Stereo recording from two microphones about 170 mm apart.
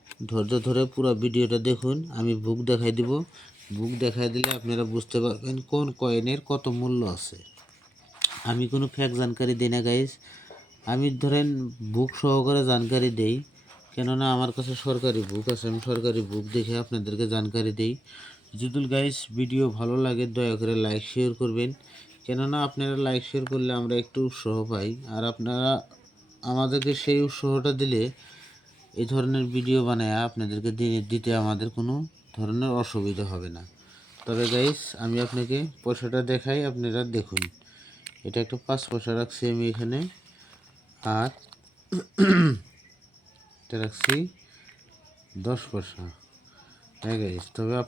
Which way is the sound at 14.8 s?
15° left (ahead or behind).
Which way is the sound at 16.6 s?
Centre (ahead or behind).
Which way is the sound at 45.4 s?
10° right (ahead or behind).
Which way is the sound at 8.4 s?
10° left (ahead or behind).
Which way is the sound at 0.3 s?
5° left (ahead or behind).